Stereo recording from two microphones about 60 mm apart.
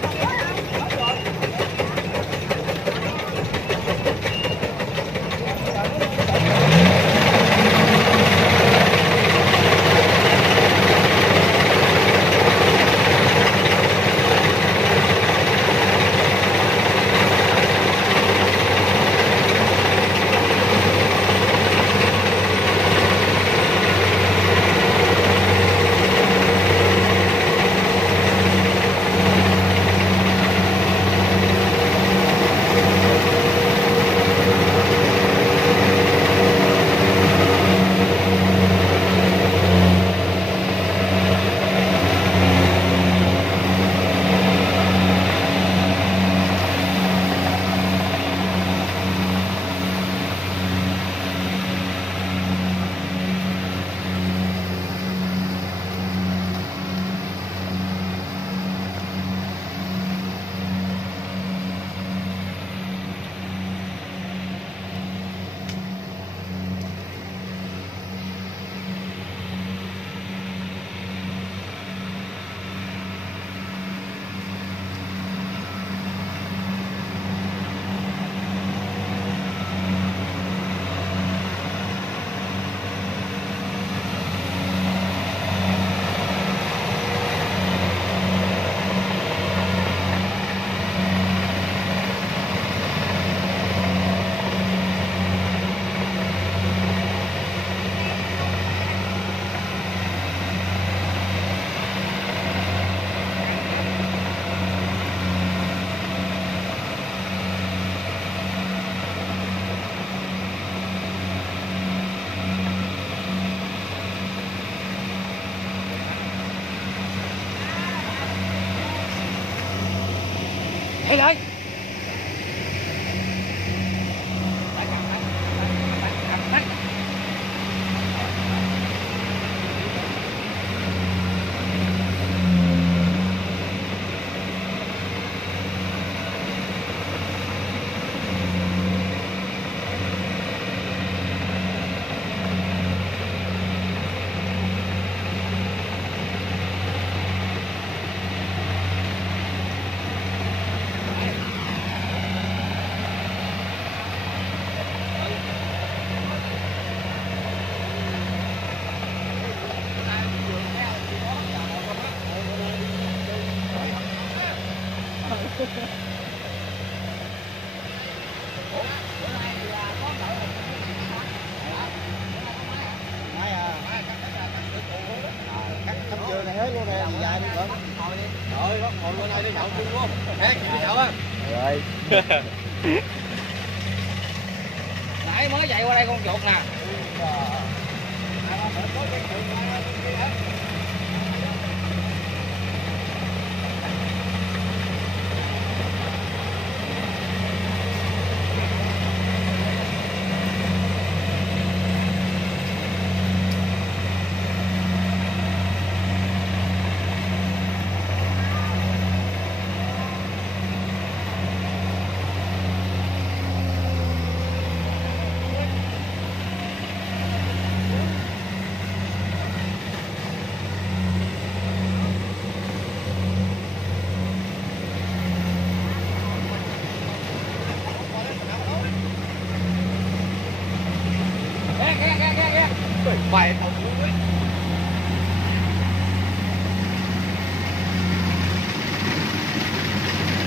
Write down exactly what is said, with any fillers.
Hey đây. Rồi. Nãy mới chạy qua đây con chuột nè. Bài phòng luôn ấy.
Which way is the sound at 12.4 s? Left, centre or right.
Centre.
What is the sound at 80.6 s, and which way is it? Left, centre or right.
Vehicle, left.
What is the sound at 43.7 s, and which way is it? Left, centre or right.
Vehicle, centre.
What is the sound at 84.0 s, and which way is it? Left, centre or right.
Vehicle, centre.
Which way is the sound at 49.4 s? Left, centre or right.
Right.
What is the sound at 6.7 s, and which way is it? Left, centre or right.
Vehicle, centre.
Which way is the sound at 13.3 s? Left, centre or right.
Centre.